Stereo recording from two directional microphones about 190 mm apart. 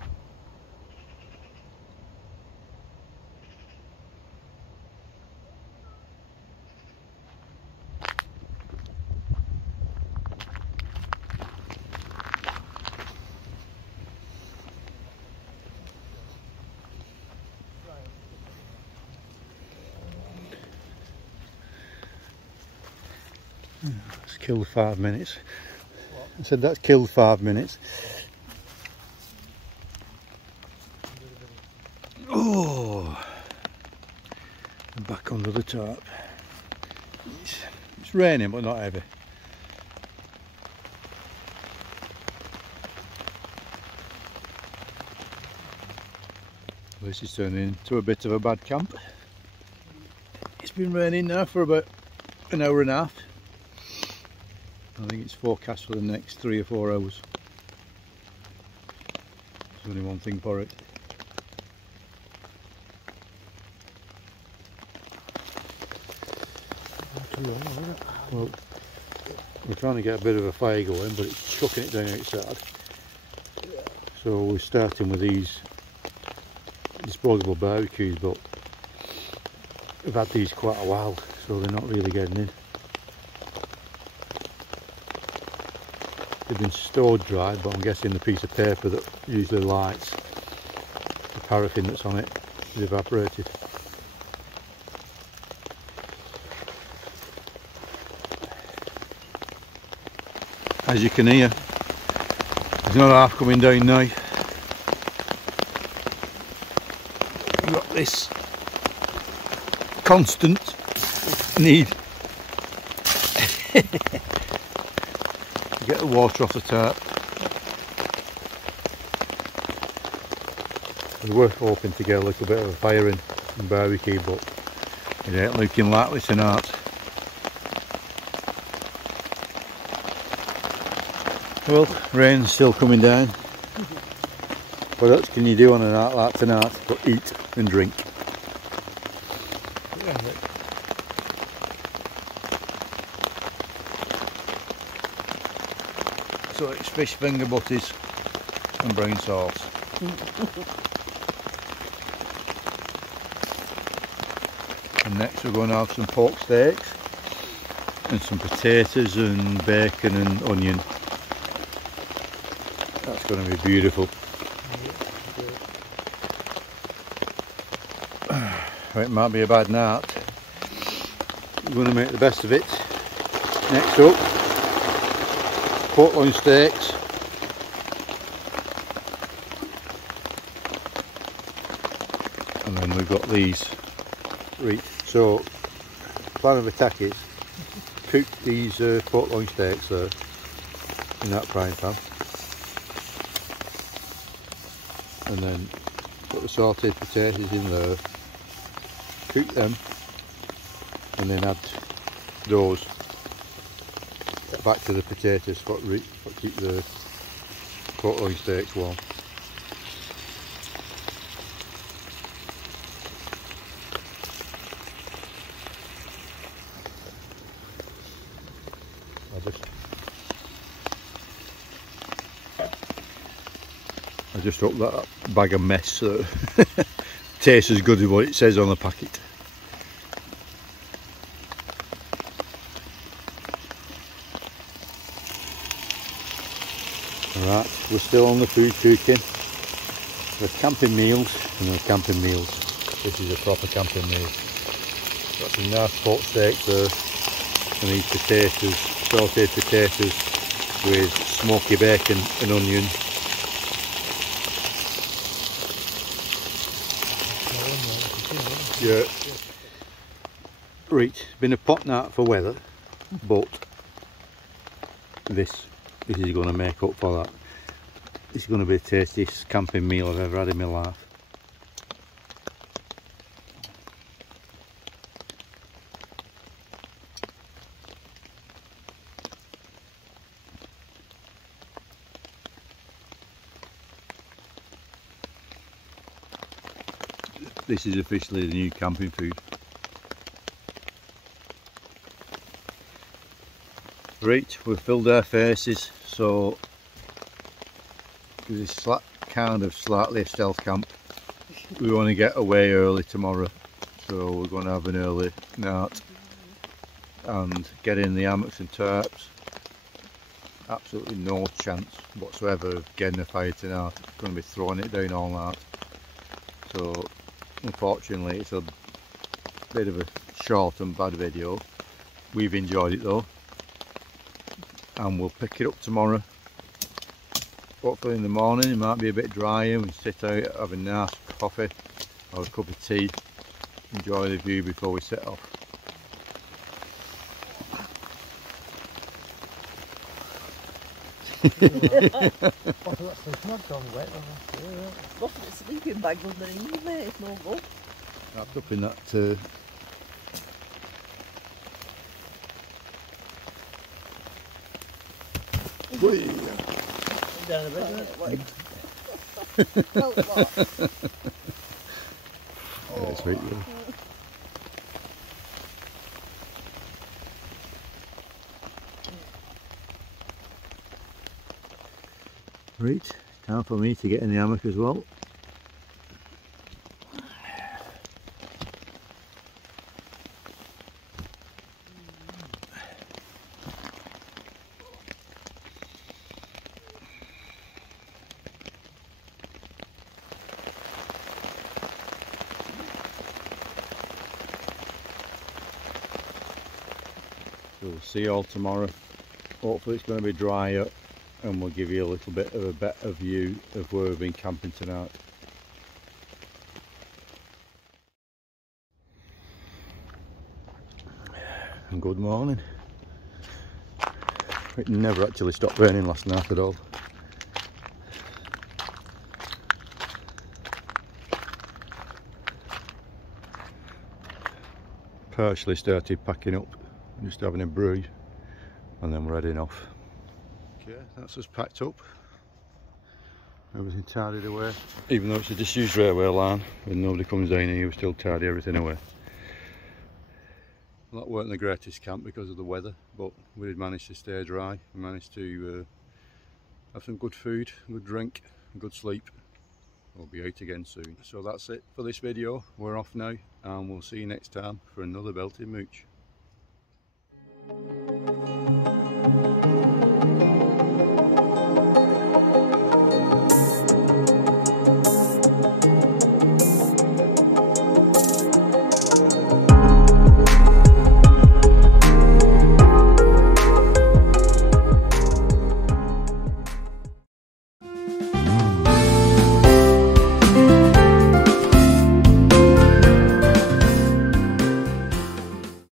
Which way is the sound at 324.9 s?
5° right (ahead or behind).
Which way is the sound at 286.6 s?
Centre (ahead or behind).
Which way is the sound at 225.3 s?
5° right (ahead or behind).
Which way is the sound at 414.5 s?
Centre (ahead or behind).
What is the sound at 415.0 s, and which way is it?
Speech, 20° right (ahead or behind).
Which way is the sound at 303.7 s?
15° left (ahead or behind).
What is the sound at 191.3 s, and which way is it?
Speech, 15° right (ahead or behind).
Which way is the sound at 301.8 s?
5° right (ahead or behind).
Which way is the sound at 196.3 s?
25° right (ahead or behind).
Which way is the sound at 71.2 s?
25° right (ahead or behind).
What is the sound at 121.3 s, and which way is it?
Speech, 20° right (ahead or behind).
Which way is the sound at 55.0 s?
5° left (ahead or behind).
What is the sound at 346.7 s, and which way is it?
Speech, 50° left (ahead or behind).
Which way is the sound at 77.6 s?
15° right (ahead or behind).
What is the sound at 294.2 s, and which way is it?
Speech, centre (ahead or behind).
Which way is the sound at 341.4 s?
25° right (ahead or behind).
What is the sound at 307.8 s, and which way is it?
Speech, 5° right (ahead or behind).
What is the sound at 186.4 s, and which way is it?
Speech, 15° right (ahead or behind).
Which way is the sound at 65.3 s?
35° left (ahead or behind).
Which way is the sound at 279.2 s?
20° left (ahead or behind).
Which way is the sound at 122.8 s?
15° right (ahead or behind).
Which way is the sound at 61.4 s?
10° right (ahead or behind).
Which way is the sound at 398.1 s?
5° left (ahead or behind).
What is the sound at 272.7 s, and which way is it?
Rain on surface, 15° left (ahead or behind).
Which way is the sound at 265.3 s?
10° left (ahead or behind).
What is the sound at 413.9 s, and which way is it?
Walk, 5° right (ahead or behind).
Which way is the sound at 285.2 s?
35° left (ahead or behind).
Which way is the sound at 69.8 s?
15° right (ahead or behind).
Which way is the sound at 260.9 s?
5° left (ahead or behind).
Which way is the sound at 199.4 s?
25° right (ahead or behind).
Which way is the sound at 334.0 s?
5° right (ahead or behind).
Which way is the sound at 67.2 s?
25° left (ahead or behind).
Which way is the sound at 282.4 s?
25° right (ahead or behind).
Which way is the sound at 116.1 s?
Centre (ahead or behind).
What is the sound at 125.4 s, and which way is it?
Speech, 5° right (ahead or behind).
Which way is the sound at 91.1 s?
20° right (ahead or behind).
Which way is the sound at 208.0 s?
5° right (ahead or behind).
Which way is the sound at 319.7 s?
10° right (ahead or behind).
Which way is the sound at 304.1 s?
5° right (ahead or behind).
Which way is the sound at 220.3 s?
10° right (ahead or behind).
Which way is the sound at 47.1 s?
Centre (ahead or behind).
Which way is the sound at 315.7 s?
10° left (ahead or behind).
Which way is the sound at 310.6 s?
5° right (ahead or behind).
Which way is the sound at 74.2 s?
20° right (ahead or behind).